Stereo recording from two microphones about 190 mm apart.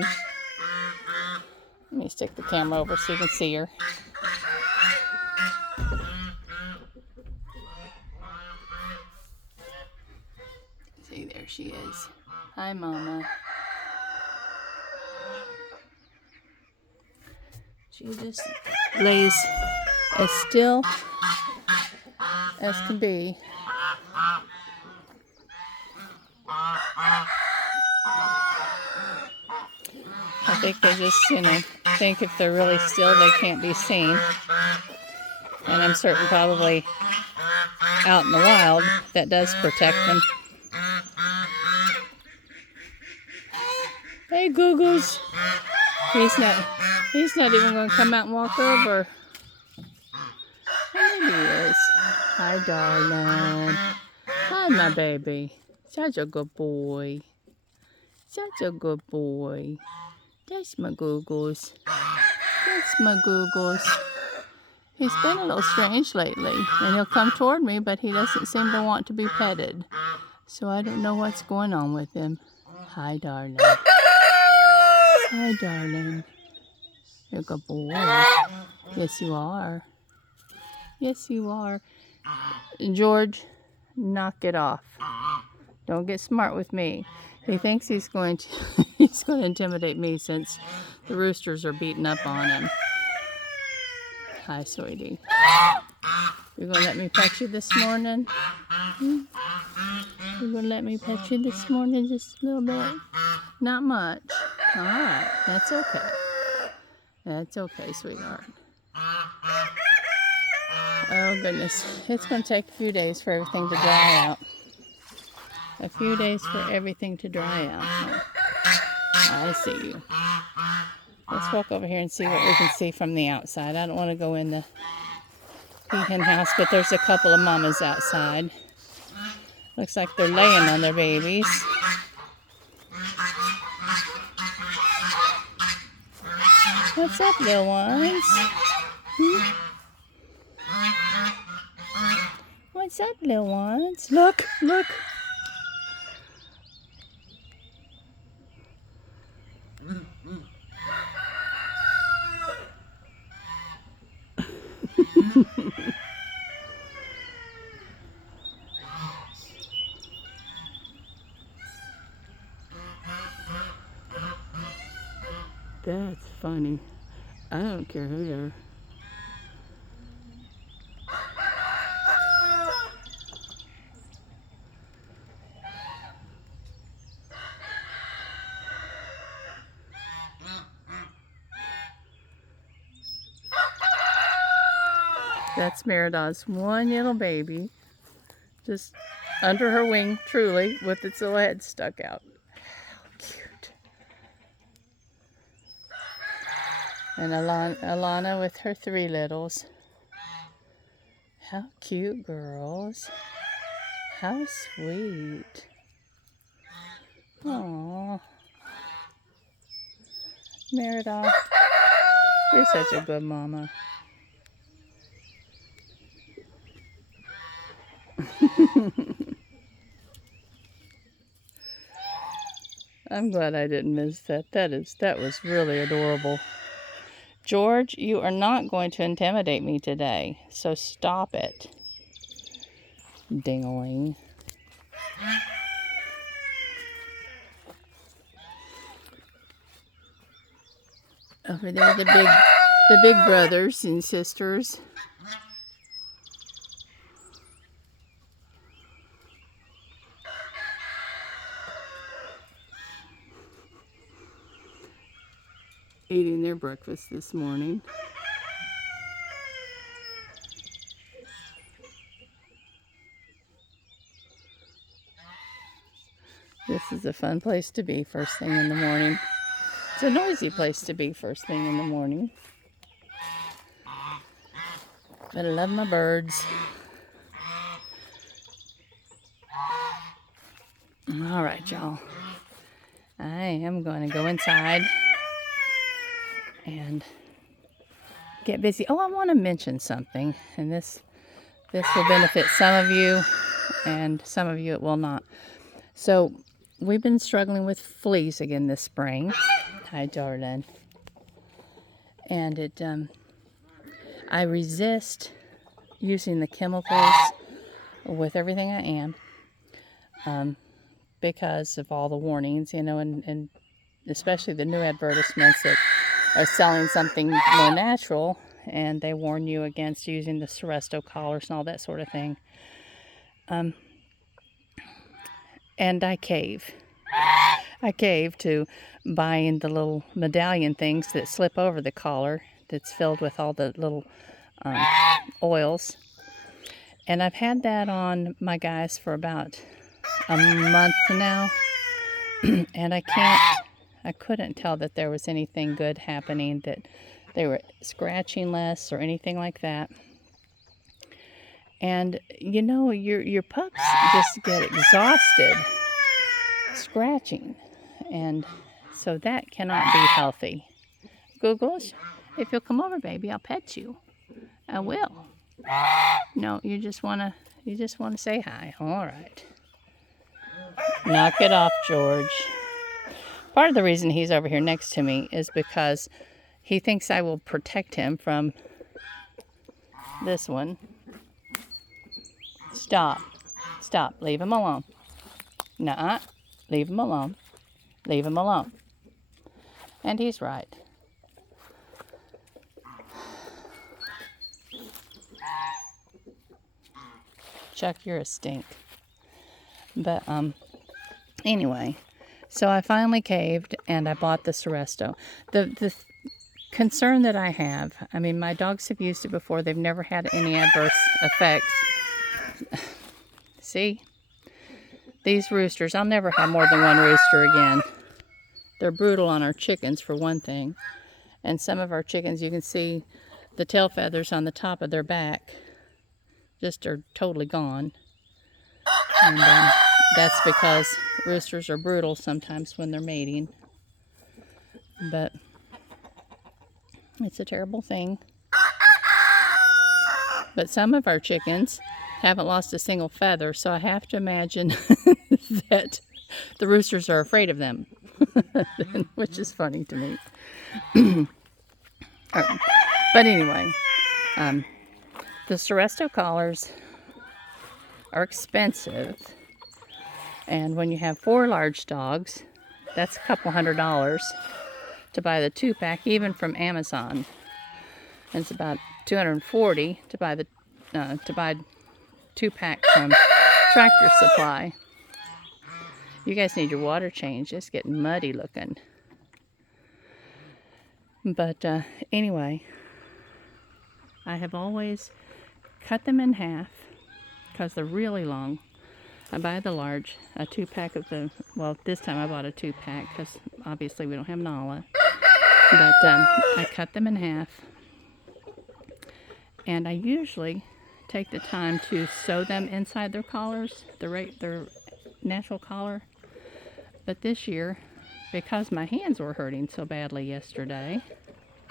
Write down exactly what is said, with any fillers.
Let me stick the camera over so you can see her. See, there she is. Hi, Mama. She just lays as still as can be. I think they just, you know, think if they're really still, they can't be seen. And I'm certain probably out in the wild, that does protect them. Hey, Goo-Goos. He's not, he's not even going to come out and walk over. There he is. Hi, darling. Hi, my baby. Such a good boy. Such a good boy. That's my Goo-Goos. That's my Goo-Goos. He's been a little strange lately, and he'll come toward me, but he doesn't seem to want to be petted. So I don't know what's going on with him. Hi, darling. Hi, darling. You're a good boy. Yes, you are. Yes, you are. George, knock it off. Don't get smart with me. He thinks he's going to he's going to intimidate me since the roosters are beating up on him. Hi, sweetie. You're going to let me pet you this morning? Hmm? You're going to let me pet you this morning just a little bit? Not much. All right. That's okay. That's okay, sweetheart. Oh, goodness. It's going to take a few days for everything to dry out. A few days for everything to dry out. Oh, I see you. Let's walk over here and see what we can see from the outside. I don't want to go in the hen house, but there's a couple of mamas outside. Looks like they're laying on their babies. What's up, little ones? Hmm? What's up, little ones? Look, look. That's funny. I don't care who they're. That's Merida's one little baby, just under her wing, truly, with its little head stuck out. How cute. And Alana, Alana with her three littles. How cute, girls. How sweet. Aww. Merida, you're such a good mama. I'm glad I didn't miss that. That is, that was really adorable. George, you are not going to intimidate me today, so stop it. Ding-a-ling. Over there, the big, the big brothers and sisters. Eating their breakfast this morning. This is a fun place to be first thing in the morning. It's a noisy place to be first thing in the morning. But I love my birds. All right, y'all. I am going to go inside and get busy. Oh, I want to mention something, and this this will benefit some of you, and some of you it will not. So we've been struggling with fleas again this spring. Hi, darling. And it, um, I resist using the chemicals with everything I am, um, because of all the warnings, you know, and, and especially the new advertisements that are selling something more natural, and they warn you against using the Seresto collars and all that sort of thing. Um, and I cave. I cave to buying the little medallion things that slip over the collar that's filled with all the little um, oils. And I've had that on my guys for about a month now, and I can't, I couldn't tell that there was anything good happening, that they were scratching less or anything like that. And you know, your your pups just get exhausted scratching, and so that cannot be healthy. Googles, if you'll come over, baby, I'll pet you. I will. No, you just wanna you just wanna say hi. All right. Knock it off, George. Part of the reason he's over here next to me is because he thinks I will protect him from this one. Stop. Stop. Leave him alone. Nuh-uh. Leave him alone. Leave him alone. And he's right. Chuck, you're a stink. But, um, anyway, so I finally caved and I bought the Seresto. The, the concern that I have, I mean, my dogs have used it before. They've never had any adverse effects. See? These roosters, I'll never have more than one rooster again. They're brutal on our chickens, for one thing. And some of our chickens, you can see the tail feathers on the top of their back just are totally gone. And um, that's because roosters are brutal sometimes when they're mating. But it's a terrible thing. But some of our chickens haven't lost a single feather, so I have to imagine that the roosters are afraid of them, which is funny to me. Right. But anyway, um, the Seresto collars are expensive, and when you have four large dogs, that's a couple hundred dollars to buy the two pack, even from Amazon. And it's about two hundred forty to buy the uh, to buy two pack from Tractor Supply. You guys need your water changed. It's getting muddy looking. But uh, anyway, I have always cut them in half because they're really long. I buy the large, a two pack of the, well, this time I bought a two pack because obviously we don't have Nala. But um, I cut them in half, and I usually take the time to sew them inside their collars, their, their natural collar. But this year, because my hands were hurting so badly yesterday,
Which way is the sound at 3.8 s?
70° left (ahead or behind).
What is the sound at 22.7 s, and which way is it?
Speech, 20° right (ahead or behind).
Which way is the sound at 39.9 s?
65° left (ahead or behind).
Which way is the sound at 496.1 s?
45° left (ahead or behind).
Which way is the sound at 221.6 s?
10° left (ahead or behind).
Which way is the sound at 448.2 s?
30° left (ahead or behind).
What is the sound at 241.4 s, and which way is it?
Chicken, 20° left (ahead or behind).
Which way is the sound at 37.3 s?
70° left (ahead or behind).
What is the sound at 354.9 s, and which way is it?
Speech, 15° left (ahead or behind).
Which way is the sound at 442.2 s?
30° left (ahead or behind).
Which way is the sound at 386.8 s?
10° left (ahead or behind).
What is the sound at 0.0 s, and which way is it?
Chicken, 70° left (ahead or behind).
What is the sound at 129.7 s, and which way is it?
Speech, 30° left (ahead or behind).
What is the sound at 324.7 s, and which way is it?
Basketball bounce, 5° left (ahead or behind).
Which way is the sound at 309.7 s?
25° left (ahead or behind).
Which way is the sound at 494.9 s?
45° left (ahead or behind).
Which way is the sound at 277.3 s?
70° left (ahead or behind).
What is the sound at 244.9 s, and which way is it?
Dog, 75° right (ahead or behind).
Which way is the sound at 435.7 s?
25° right (ahead or behind).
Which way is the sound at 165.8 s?
10° left (ahead or behind).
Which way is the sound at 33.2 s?
60° left (ahead or behind).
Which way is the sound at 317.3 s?
Centre (ahead or behind).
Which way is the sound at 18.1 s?
15° left (ahead or behind).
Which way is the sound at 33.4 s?
35° left (ahead or behind).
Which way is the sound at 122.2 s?
60° left (ahead or behind).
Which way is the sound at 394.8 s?
15° right (ahead or behind).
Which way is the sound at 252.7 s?
75° right (ahead or behind).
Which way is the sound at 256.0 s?
15° left (ahead or behind).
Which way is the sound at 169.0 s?
75° right (ahead or behind).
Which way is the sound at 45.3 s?
70° left (ahead or behind).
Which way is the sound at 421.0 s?
20° left (ahead or behind).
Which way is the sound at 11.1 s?
20° left (ahead or behind).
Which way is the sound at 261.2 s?
75° right (ahead or behind).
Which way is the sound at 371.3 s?
35° right (ahead or behind).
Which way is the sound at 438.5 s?
15° right (ahead or behind).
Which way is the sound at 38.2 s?
65° left (ahead or behind).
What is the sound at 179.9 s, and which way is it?
Goose, 75° right (ahead or behind).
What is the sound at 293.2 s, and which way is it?
Chicken, 60° right (ahead or behind).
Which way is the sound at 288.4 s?
10° left (ahead or behind).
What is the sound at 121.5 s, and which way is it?
Speech, 30° left (ahead or behind).